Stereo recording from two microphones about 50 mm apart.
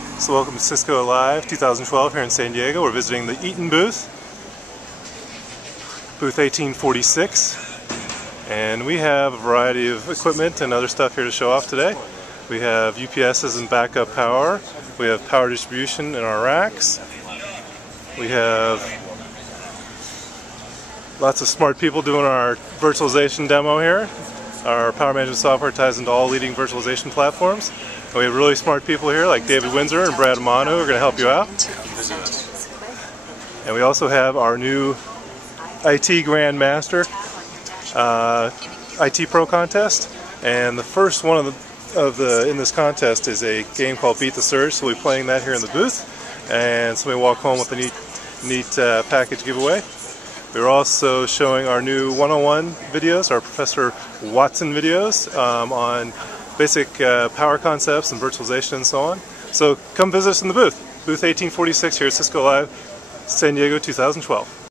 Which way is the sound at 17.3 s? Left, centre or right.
Centre.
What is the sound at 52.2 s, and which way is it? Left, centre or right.
Speech, left.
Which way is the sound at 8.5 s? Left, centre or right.
Left.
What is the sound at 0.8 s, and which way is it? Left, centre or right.
Speech, left.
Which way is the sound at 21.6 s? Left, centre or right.
Left.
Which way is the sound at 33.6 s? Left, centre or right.
Left.